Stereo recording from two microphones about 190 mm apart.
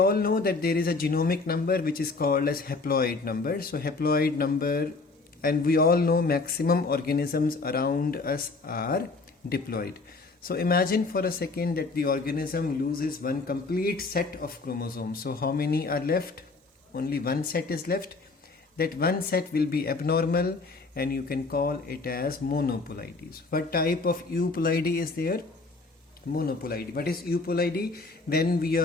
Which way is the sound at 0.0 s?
50° left (ahead or behind).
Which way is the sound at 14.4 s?
50° left (ahead or behind).